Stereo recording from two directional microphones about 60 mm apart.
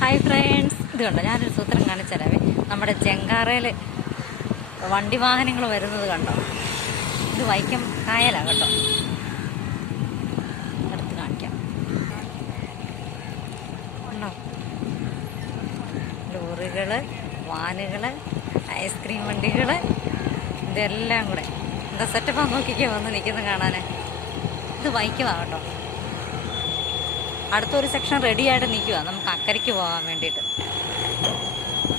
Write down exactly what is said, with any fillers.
Hi friends, ഇത് കണ്ടോ, ഞാനൊരു സൂത്രം കാണിച്ചുതരാവേ. നമ്മുടെ ചെങ്കാറയിൽ വണ്ടി വാഹനങ്ങൾ വരുന്നത് കണ്ടോ. ഇത് വൈക്കം കായലാണ് കേട്ടോ. അടുത്ത് കാണിക്കാം. കണ്ടോ, ലോറികൾ, വാനുകൾ, ഐസ്ക്രീം വണ്ടികൾ, ഇതെല്ലാം കൂടെ എന്താ സെറ്റപ്പാന്ന് നോക്കിക്കോ വന്ന് നിൽക്കുന്നത് കാണാൻ. ഇത് വൈക്കമാണ് കേട്ടോ. അടുത്തൊരു സെക്ഷൻ റെഡി ആയിട്ട് നിൽക്കുക നമുക്ക് അക്കരയ്ക്ക് പോകാൻ വേണ്ടിയിട്ട്.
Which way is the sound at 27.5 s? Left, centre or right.
Centre.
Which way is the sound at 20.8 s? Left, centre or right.
Left.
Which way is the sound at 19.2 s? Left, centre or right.
Left.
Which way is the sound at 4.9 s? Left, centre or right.
Centre.